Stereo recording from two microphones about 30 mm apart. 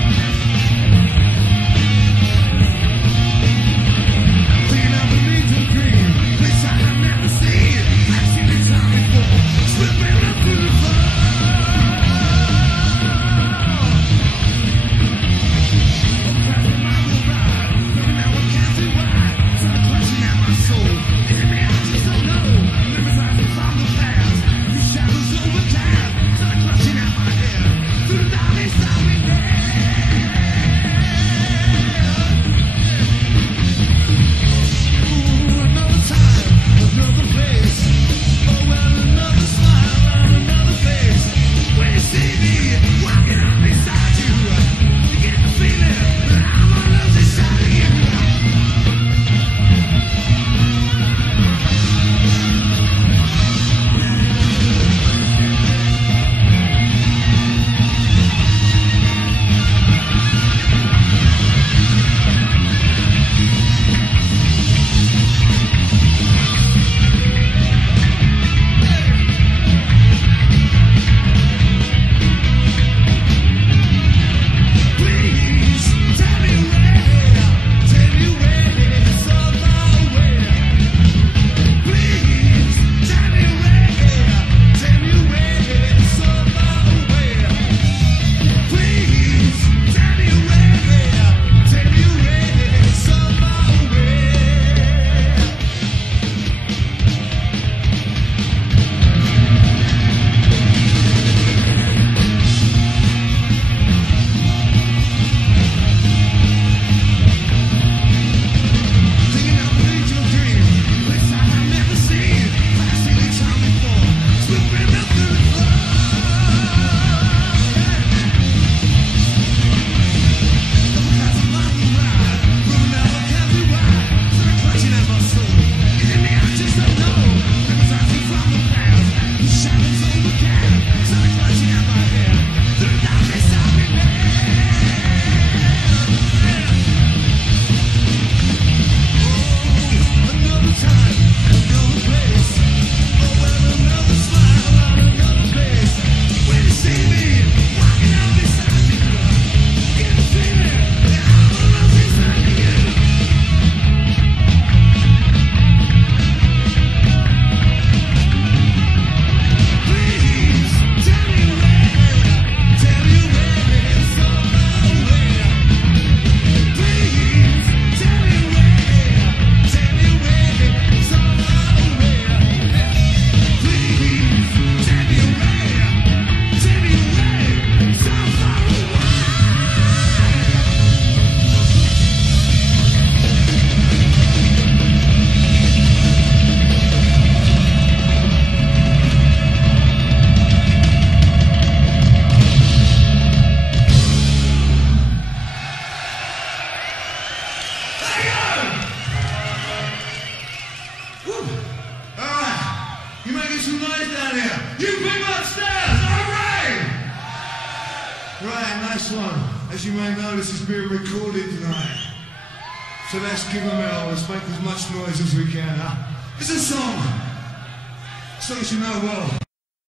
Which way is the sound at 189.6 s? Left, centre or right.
Left.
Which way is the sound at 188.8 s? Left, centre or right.
Centre.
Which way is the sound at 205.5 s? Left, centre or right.
Left.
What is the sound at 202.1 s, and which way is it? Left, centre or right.
Music, left.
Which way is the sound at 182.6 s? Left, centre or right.
Left.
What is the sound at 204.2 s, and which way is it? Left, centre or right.
Music, centre.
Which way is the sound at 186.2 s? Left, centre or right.
Left.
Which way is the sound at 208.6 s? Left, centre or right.
Left.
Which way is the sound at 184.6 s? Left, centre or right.
Left.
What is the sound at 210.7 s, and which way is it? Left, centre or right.
A man's voice, left.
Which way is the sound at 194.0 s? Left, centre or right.
Centre.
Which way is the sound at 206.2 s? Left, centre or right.
Centre.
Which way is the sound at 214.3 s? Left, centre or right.
Centre.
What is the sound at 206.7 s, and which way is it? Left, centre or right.
Music, centre.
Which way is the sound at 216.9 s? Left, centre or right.
Left.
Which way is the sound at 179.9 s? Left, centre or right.
Left.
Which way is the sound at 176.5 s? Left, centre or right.
Centre.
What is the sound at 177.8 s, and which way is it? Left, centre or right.
Music, left.